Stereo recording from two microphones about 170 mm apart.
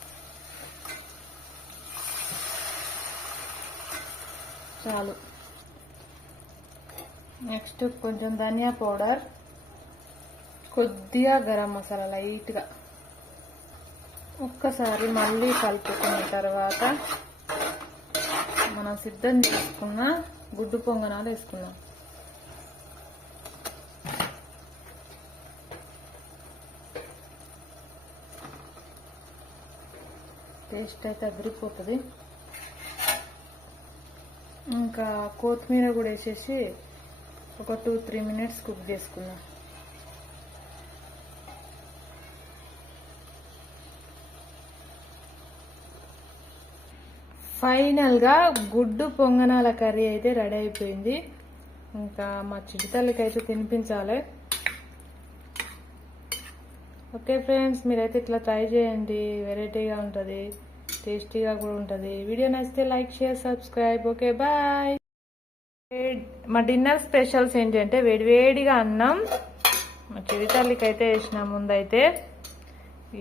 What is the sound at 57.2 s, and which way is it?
A woman's voice, 10° left (ahead or behind).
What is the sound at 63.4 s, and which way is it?
A woman's voice, centre (ahead or behind).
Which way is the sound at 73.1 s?
5° left (ahead or behind).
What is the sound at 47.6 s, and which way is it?
Speech, 15° left (ahead or behind).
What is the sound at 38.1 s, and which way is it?
Speech, 15° left (ahead or behind).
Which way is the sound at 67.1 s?
Centre (ahead or behind).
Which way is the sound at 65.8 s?
10° left (ahead or behind).